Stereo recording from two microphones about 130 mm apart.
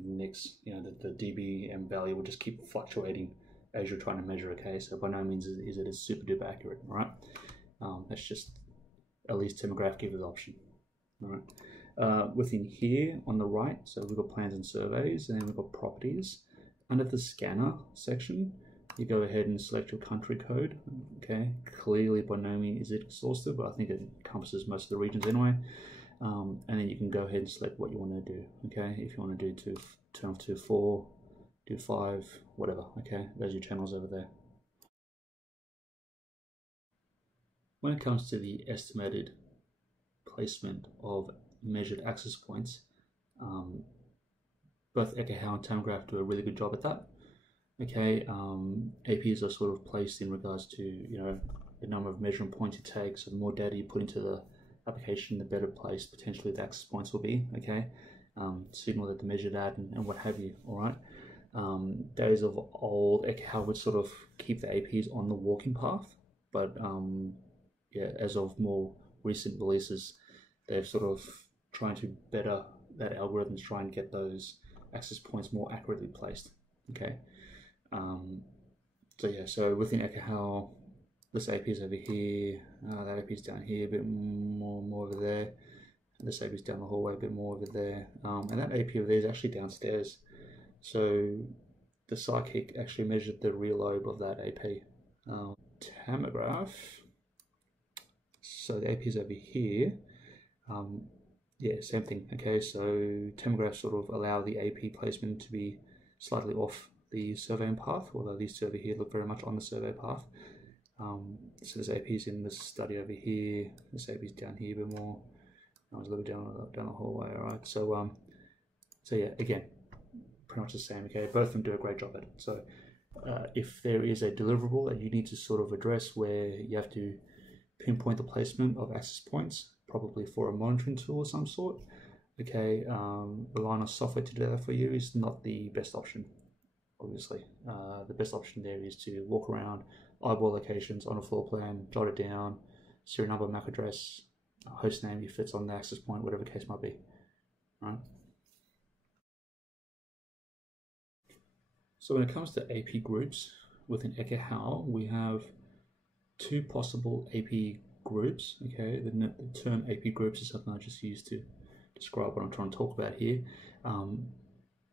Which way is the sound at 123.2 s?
40° right (ahead or behind).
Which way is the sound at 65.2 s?
35° right (ahead or behind).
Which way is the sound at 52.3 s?
35° right (ahead or behind).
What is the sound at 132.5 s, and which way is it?
Speech, 30° right (ahead or behind).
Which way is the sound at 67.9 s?
40° right (ahead or behind).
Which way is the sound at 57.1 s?
30° right (ahead or behind).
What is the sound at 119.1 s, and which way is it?
Speech, 25° right (ahead or behind).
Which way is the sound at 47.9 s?
40° right (ahead or behind).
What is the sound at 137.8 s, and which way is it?
Speech, 35° right (ahead or behind).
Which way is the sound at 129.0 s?
35° right (ahead or behind).